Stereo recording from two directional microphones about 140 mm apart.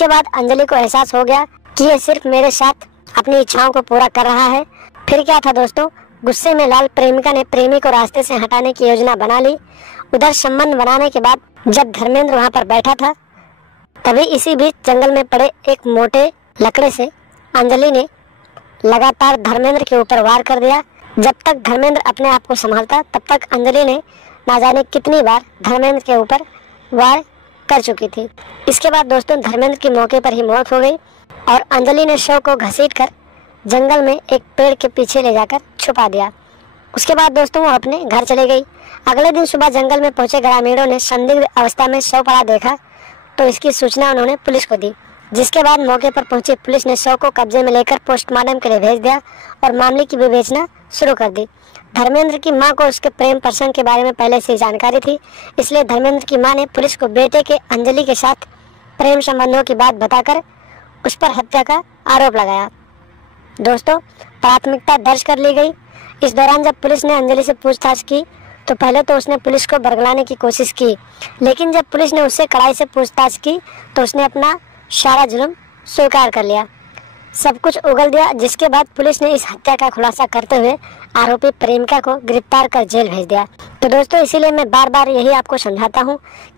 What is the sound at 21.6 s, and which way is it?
Speech, 45° left (ahead or behind).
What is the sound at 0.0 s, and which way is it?
A woman's voice, 40° left (ahead or behind).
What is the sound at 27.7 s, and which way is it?
Speech, 40° left (ahead or behind).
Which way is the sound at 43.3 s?
40° left (ahead or behind).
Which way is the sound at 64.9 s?
40° left (ahead or behind).